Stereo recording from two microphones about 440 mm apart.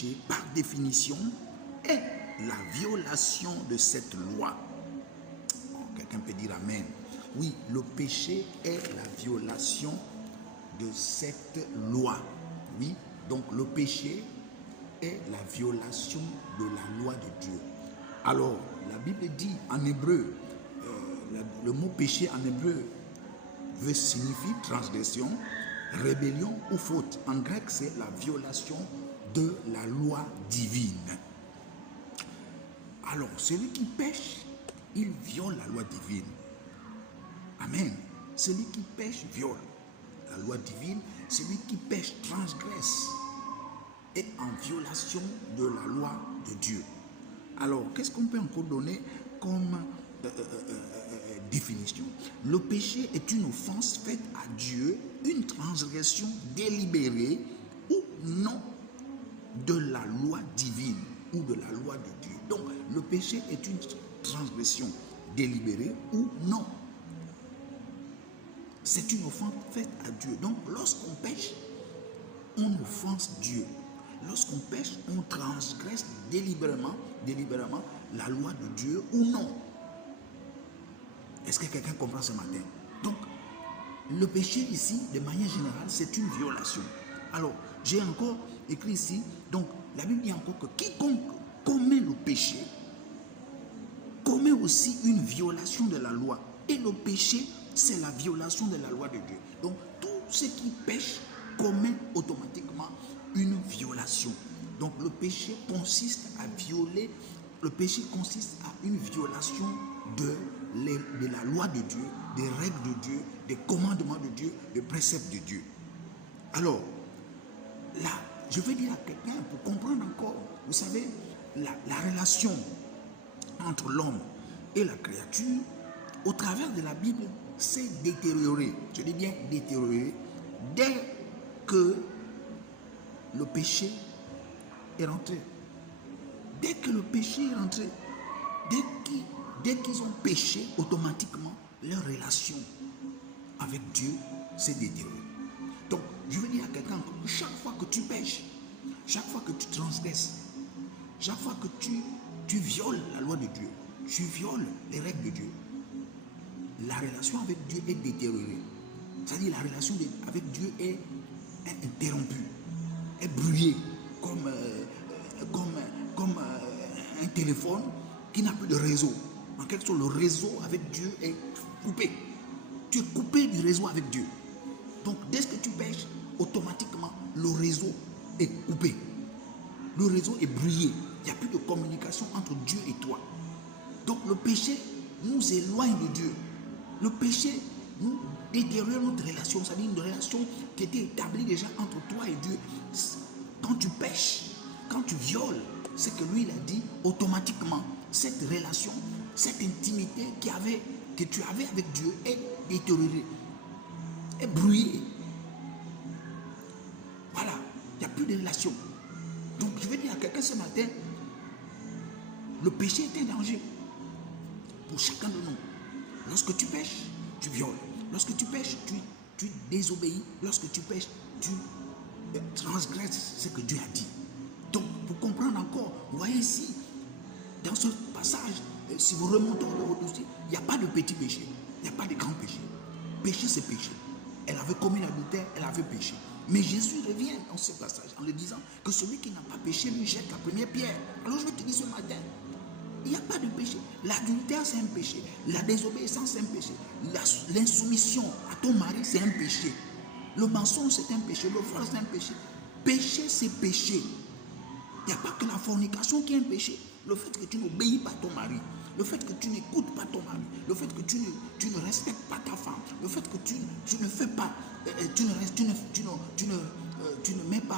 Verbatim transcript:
par définition, est la violation de cette loi. Oh, quelqu'un peut dire amen. Oui, le péché est la violation de cette loi. Oui, donc le péché est la violation de la loi de Dieu. Alors, la Bible dit en hébreu, euh, le mot péché en hébreu veut signifier transgression, rébellion ou faute. En grec, c'est la violation de la loi divine. Alors, celui qui pêche, il viole la loi divine. Amen. Celui qui pêche viole la loi divine. Celui qui pêche transgresse est en violation de la loi de Dieu. Alors, qu'est-ce qu'on peut encore donner comme euh, euh, euh, définition? Le péché est une offense faite à Dieu, une transgression délibérée ou non de la loi divine ou de la loi de Dieu. Donc, le péché est une transgression délibérée ou non. C'est une offense faite à Dieu. Donc, lorsqu'on pêche, on offense Dieu. Lorsqu'on pêche, on transgresse délibérément, délibérément la loi de Dieu ou non. Est-ce que quelqu'un comprend ce matin? Donc, le péché ici, de manière générale, c'est une violation. Alors, j'ai encore écrit ici, donc, la Bible dit encore que quiconque commet le péché, commet aussi une violation de la loi. Et le péché, c'est la violation de la loi de Dieu. Donc, tout ce qui pêche commet automatiquement une violation. Donc, le péché consiste à violer, le péché consiste à une violation de, les, de la loi de Dieu, des règles de Dieu, des commandements de Dieu, des préceptes de Dieu. Alors, là, je vais dire à quelqu'un pour comprendre encore, vous savez, la, la relation entre l'homme et la créature, au travers de la Bible, s'est détériorée. Je dis bien détériorée, dès que le péché est rentré. Dès que le péché est rentré, dès qu'ils, dès qu'ils ont péché, automatiquement, leur relation avec Dieu s'est détériorée. Donc, je veux dire à quelqu'un, chaque fois que tu pêches, chaque fois que tu transgresses, chaque fois que tu, tu violes la loi de Dieu, tu violes les règles de Dieu, la relation avec Dieu est détériorée. C'est-à-dire la relation de, avec Dieu est, est interrompue, est brouillée, comme, euh, comme, comme euh, un téléphone qui n'a plus de réseau. En quelque sorte, le réseau avec Dieu est coupé. Tu es coupé du réseau avec Dieu. Donc, dès que tu pêches, automatiquement, le réseau est coupé. Le réseau est brouillé. Il n'y a plus de communication entre Dieu et toi. Donc, le péché nous éloigne de Dieu. Le péché nous détériore notre relation. C'est-à-dire une relation qui était établie déjà entre toi et Dieu. Quand tu pêches, quand tu violes, c'est que lui, il a dit, automatiquement, cette relation, cette intimité qui avait, que tu avais avec Dieu est détériorée, est brouillée. Voilà, il n'y a plus de relation. Donc, je vais dire à quelqu'un ce matin, le péché est un danger pour chacun de nous. Lorsque tu pêches, tu violes. Lorsque tu pêches, tu, tu désobéis. Lorsque tu pêches, tu transgresses ce que Dieu a dit. Donc, pour comprendre encore, vous voyez ici, dans ce passage, si vous remontez dans votre dossier, il n'y a pas de petit péché, il n'y a pas de grand péché. Péché, c'est péché. Elle avait commis l'adultère, elle avait péché. Mais Jésus revient dans ce passage en le disant que celui qui n'a pas péché lui jette la première pierre. Alors je vais te dire ce matin, il n'y a pas de péché. L'adultère, c'est un péché. La désobéissance, c'est un péché. L'insoumission à ton mari, c'est un péché. Le mensonge, c'est un péché. Le vol, c'est un péché. Péché, c'est péché. Il n'y a pas que la fornication qui est un péché. Le fait que tu n'obéis pas à ton mari, le fait que tu n'écoutes pas ton mari, le fait que tu ne, tu ne respectes pas ta femme, le fait que tu, tu ne fais pas, euh, tu, ne, tu, ne, tu, ne, tu, ne, euh, tu ne mets pas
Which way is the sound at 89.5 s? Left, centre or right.
Left.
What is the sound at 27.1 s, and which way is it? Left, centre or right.
Speech, left.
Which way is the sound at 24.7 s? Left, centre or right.
Left.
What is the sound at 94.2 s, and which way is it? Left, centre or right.
A man's voice, left.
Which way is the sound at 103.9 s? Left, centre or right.
Left.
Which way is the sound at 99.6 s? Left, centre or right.
Left.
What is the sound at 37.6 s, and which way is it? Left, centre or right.
Speech, left.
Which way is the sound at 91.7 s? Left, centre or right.
Left.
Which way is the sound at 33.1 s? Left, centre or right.
Left.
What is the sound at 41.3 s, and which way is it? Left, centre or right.
Speech, left.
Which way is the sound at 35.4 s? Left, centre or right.
Left.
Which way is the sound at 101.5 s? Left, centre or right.
Left.